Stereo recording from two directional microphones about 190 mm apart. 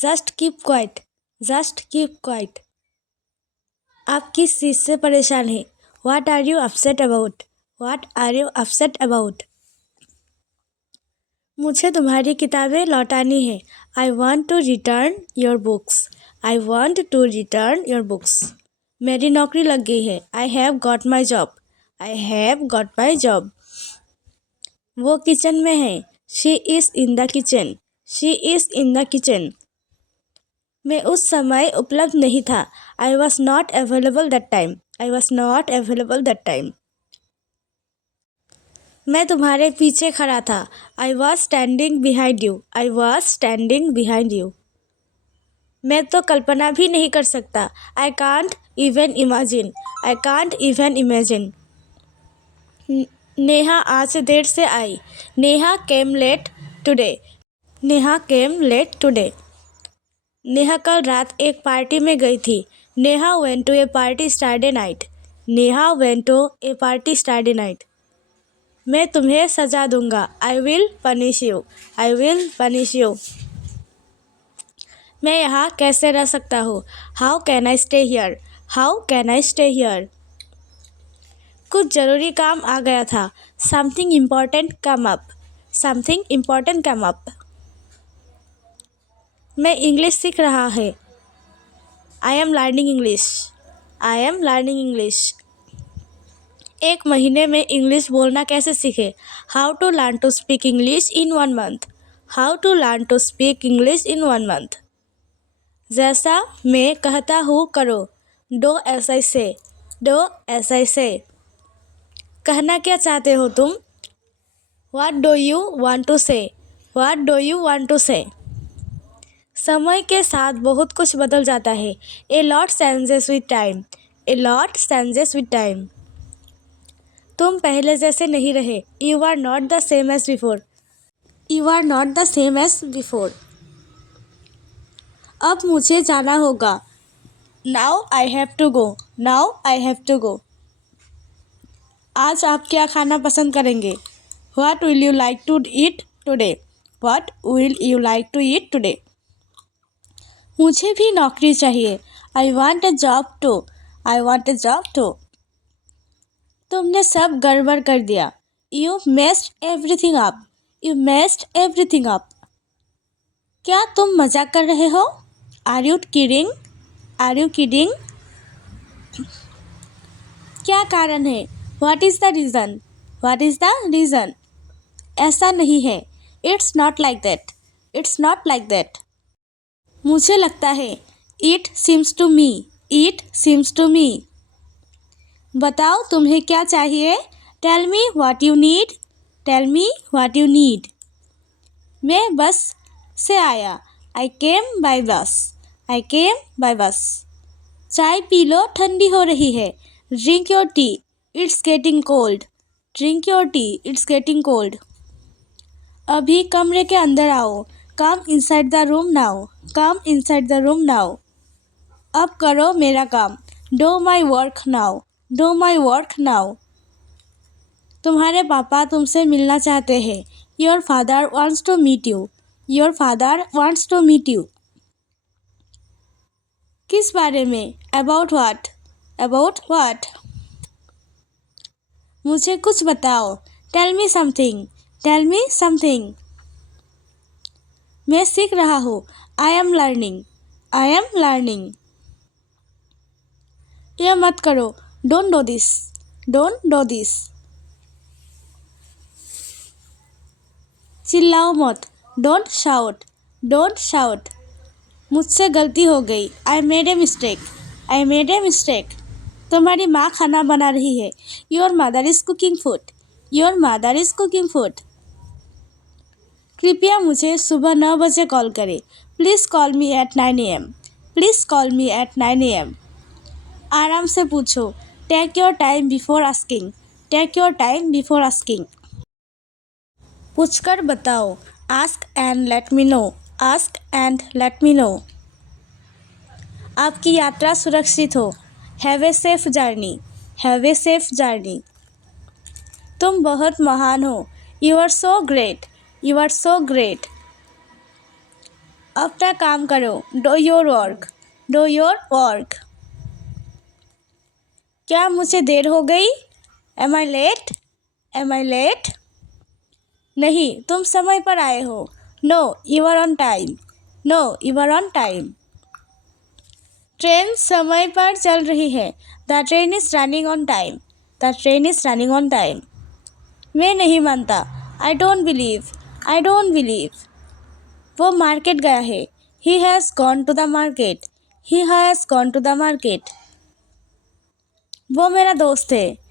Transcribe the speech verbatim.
Just keep quiet, just keep quiet. आप किस चीज़ से परेशान हैं? What are you upset about, what are you upset about. मुझे तुम्हारी किताबें लौटानी है। I want to return your books, I want to return your books. मेरी नौकरी लग गई है। I have got my job, I have got my job. वो किचन में है। She is in the kitchen, she is in the kitchen. मैं उस समय उपलब्ध नहीं था। I was not available that time, I was not available that time. मैं तुम्हारे पीछे खड़ा था। I was standing behind you, I was standing behind you. मैं तो कल्पना भी नहीं कर सकता। I can't even imagine, I can't even imagine. Neha आज देर से आई। Neha came late today, Neha came late today. Neha कल रात एक पार्टी में गई थी। Neha went to A party Saturday night, Neha went to A party Saturday night. मैं तुम्हें सजा दूंगा। I will punish you, I will punish you. मैं यहाँ कैसे रह सकता हूँ? How can I stay here, how can I stay here. कुछ ज़रूरी काम आ गया था। Something important come up, something important come up. मैं इंग्लिश सीख रहा है। I am learning English, I am learning English. एक महीने में इंग्लिश बोलना कैसे सीखे? How to learn to speak English in one month, how to learn to speak English in one month. जैसा मैं कहता हूँ करो। डो एस आई से, डो एस आई से। कहना क्या चाहते हो तुम? What do you want to से, what do you want to से। समय के साथ बहुत कुछ बदल जाता है। A lot changes with time, a lot changes with time. तुम पहले जैसे नहीं रहे। You are not the same as before, you are not the same as before. अब मुझे जाना होगा। Now I have to go, now I have to go. आज आप क्या खाना पसंद करेंगे? What will you like to eat today, what will you like to eat today. मुझे भी नौकरी चाहिए। I want A job to, I want A job to. तुमने सब गड़बड़ कर दिया। You messed everything up, you messed everything up. क्या तुम मजाक कर रहे हो? Are you kidding, are you kidding. क्या कारण है? What is the reason, what is the reason. ऐसा नहीं है। It's not like that, it's not like that. मुझे लगता है, it seems to me, it seems to me. बताओ तुम्हें क्या चाहिए, tell me what you need, tell me what you need. मैं बस से आया, आई केम बाय बस, आई केम बाय बस। चाय पी लो, ठंडी हो रही है, drink your T, it's getting cold, drink your T, it's getting cold. अभी कमरे के अंदर आओ, come inside the room now, come inside the room now. अब करो मेरा काम, do my work now, do my work now. तुम्हारे पापा तुमसे मिलना चाहते हैं, your father wants to meet you, your father wants to meet you. किस बारे में, अबाउट व्हाट, अबाउट व्हाट। मुझे कुछ बताओ, tell me something, tell me something. मैं सीख रहा हूँ, I am learning, I am learning. यह मत करो, don't do this, don't do this. चिल्लाओ मत, डोंट शाउट, डोंट शाउट। मुझसे गलती हो गई, I made a mistake, I made a mistake. तुम्हारी माँ खाना बना रही है, your mother is cooking food, your mother is cooking food. कृपया मुझे सुबह नौ बजे कॉल करें, please call me at nine A M, please call me at nine A M. आराम से पूछो, take your time before asking, take your time before asking. पूछकर बताओ, ask and let me know, ask and let me know. आपकी यात्रा सुरक्षित हो, have a safe journey, have a safe journey. तुम बहुत महान हो, you are so great, you are so great. अपना काम करो, do your work, do your work. क्या मुझे देर हो गई, M I let, M I let. नहीं, तुम समय पर आए हो, no you are on time, no you are on time. Train समय पर चल रही है, the train is running on time, the train is running on time. मैं नहीं मानता, I don't believe, I don't believe. वो मार्केट गया है, he has gone to the market, he has gone to the market. वो मेरा दोस्त है,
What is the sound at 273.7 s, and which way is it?
A woman's voice, 30° left (ahead or behind).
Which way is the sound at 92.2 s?
45° left (ahead or behind).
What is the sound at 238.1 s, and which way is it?
A woman's voice, 30° left (ahead or behind).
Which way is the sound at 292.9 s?
30° left (ahead or behind).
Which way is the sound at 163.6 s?
30° left (ahead or behind).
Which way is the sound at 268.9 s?
30° left (ahead or behind).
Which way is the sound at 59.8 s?
40° left (ahead or behind).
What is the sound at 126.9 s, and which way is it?
A woman's voice, 40° left (ahead or behind).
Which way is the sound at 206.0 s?
30° left (ahead or behind).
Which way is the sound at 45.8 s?
40° left (ahead or behind).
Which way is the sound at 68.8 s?
40° left (ahead or behind).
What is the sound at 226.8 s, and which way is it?
A woman's voice, 30° left (ahead or behind).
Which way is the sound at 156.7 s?
30° left (ahead or behind).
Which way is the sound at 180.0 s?
30° left (ahead or behind).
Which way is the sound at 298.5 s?
35° left (ahead or behind).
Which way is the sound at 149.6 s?
35° left (ahead or behind).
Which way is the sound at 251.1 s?
30° left (ahead or behind).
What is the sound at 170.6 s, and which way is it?
A woman's voice, 30° left (ahead or behind).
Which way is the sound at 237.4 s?
30° left (ahead or behind).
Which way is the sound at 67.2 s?
45° left (ahead or behind).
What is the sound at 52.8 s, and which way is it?
A woman's voice, 30° left (ahead or behind).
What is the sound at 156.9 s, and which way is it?
A woman's voice, 30° left (ahead or behind).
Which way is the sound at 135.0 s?
25° left (ahead or behind).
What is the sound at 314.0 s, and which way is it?
Speech, 30° left (ahead or behind).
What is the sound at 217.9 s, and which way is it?
A woman's voice, 30° left (ahead or behind).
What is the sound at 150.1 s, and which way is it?
A woman's voice, 30° left (ahead or behind).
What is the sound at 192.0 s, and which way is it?
A woman's voice, 30° left (ahead or behind).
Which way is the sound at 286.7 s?
35° left (ahead or behind).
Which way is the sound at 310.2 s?
35° left (ahead or behind).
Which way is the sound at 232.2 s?
25° left (ahead or behind).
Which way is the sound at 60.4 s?
45° left (ahead or behind).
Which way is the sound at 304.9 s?
30° left (ahead or behind).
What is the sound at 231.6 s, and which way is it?
Clicking, 30° left (ahead or behind).